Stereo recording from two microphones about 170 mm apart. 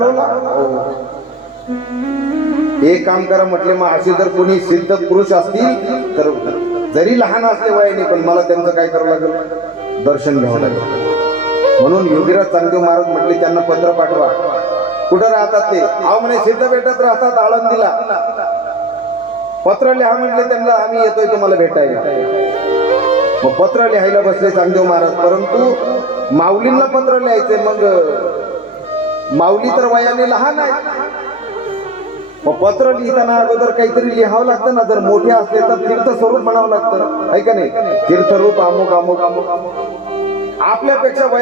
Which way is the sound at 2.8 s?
40° right (ahead or behind).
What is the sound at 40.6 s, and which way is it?
A man's voice, 40° right (ahead or behind).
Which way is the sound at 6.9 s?
35° right (ahead or behind).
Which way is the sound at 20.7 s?
40° right (ahead or behind).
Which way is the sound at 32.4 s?
40° right (ahead or behind).